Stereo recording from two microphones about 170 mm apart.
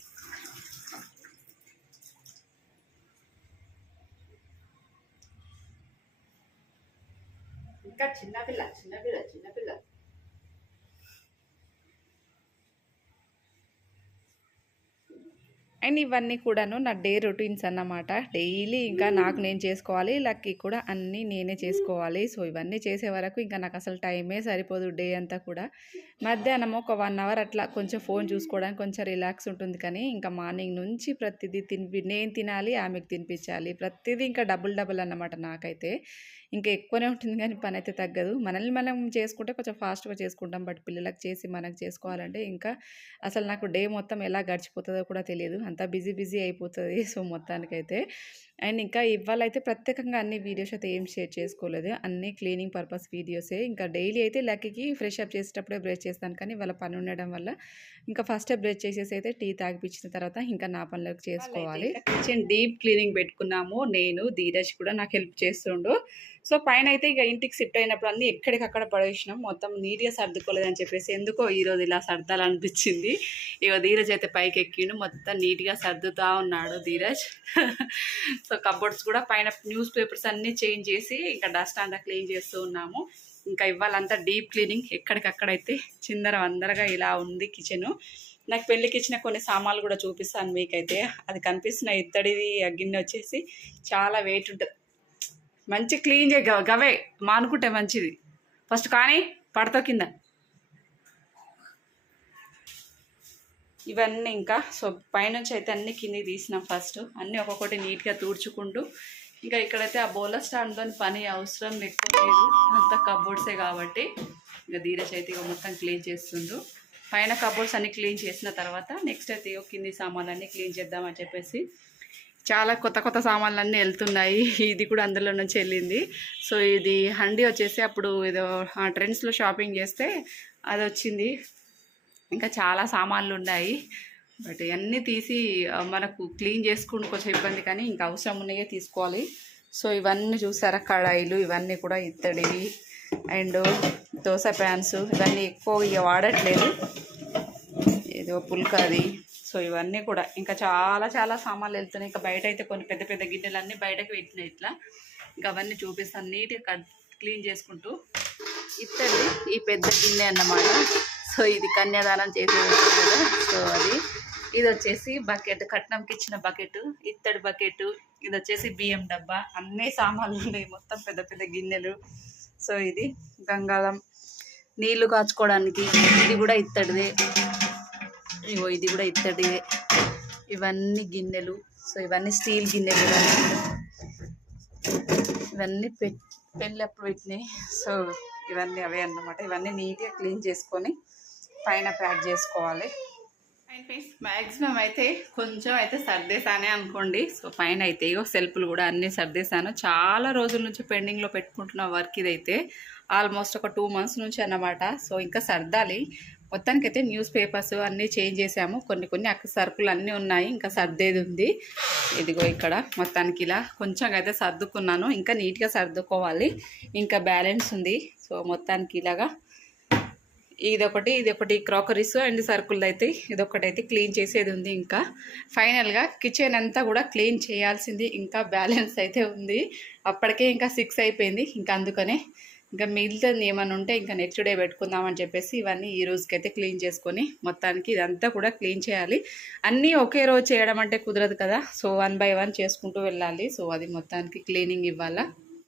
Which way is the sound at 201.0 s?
5° right (ahead or behind).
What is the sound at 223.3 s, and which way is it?
A woman's voice, 10° right (ahead or behind).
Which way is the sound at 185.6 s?
10° left (ahead or behind).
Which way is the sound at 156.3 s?
20° left (ahead or behind).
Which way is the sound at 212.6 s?
5° right (ahead or behind).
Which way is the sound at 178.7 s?
10° left (ahead or behind).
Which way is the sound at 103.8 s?
Centre (ahead or behind).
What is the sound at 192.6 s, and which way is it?
A child's voice, 5° right (ahead or behind).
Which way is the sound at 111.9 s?
60° right (ahead or behind).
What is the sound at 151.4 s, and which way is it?
Speech, 5° right (ahead or behind).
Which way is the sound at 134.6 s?
15° left (ahead or behind).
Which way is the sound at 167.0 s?
15° right (ahead or behind).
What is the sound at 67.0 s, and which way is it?
Speech, centre (ahead or behind).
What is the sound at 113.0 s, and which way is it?
Speech, centre (ahead or behind).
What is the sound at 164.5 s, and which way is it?
Speech, 15° left (ahead or behind).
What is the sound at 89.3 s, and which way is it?
Speech, 5° left (ahead or behind).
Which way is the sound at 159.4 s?
5° left (ahead or behind).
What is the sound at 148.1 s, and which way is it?
Speech, 5° left (ahead or behind).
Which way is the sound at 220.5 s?
10° right (ahead or behind).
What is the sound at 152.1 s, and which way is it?
Speech, 10° left (ahead or behind).